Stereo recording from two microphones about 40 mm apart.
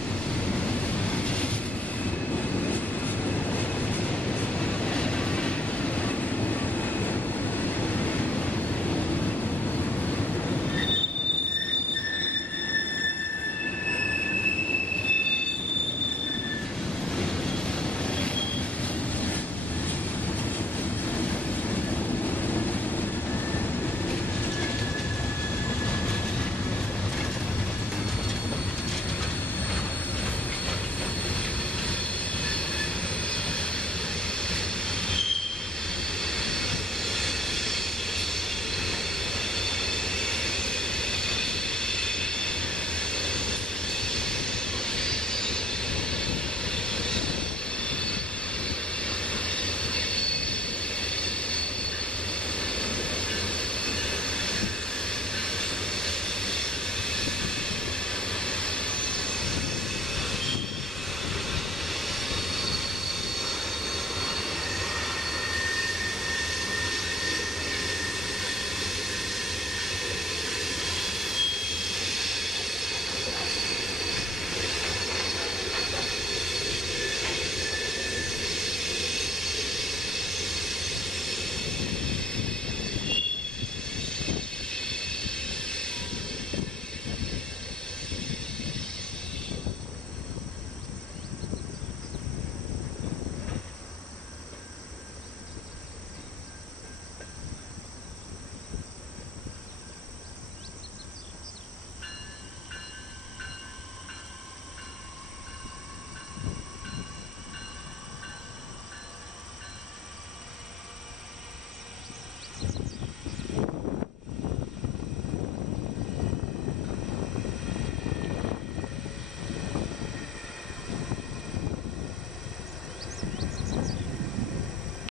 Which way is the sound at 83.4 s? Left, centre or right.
Left.